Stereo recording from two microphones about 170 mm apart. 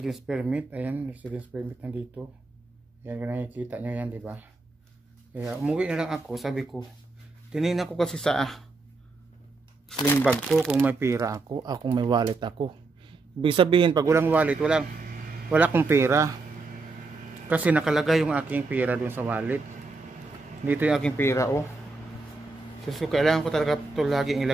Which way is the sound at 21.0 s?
15° left (ahead or behind).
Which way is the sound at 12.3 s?
25° right (ahead or behind).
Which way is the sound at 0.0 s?
5° right (ahead or behind).